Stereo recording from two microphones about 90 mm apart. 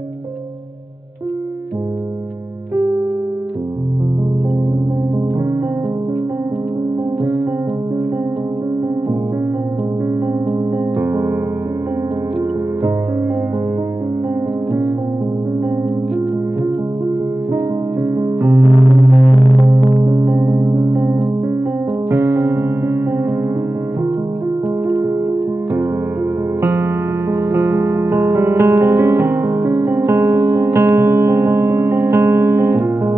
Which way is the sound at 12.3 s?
5° right (ahead or behind).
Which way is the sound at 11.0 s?
30° right (ahead or behind).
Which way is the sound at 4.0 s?
50° right (ahead or behind).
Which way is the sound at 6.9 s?
30° right (ahead or behind).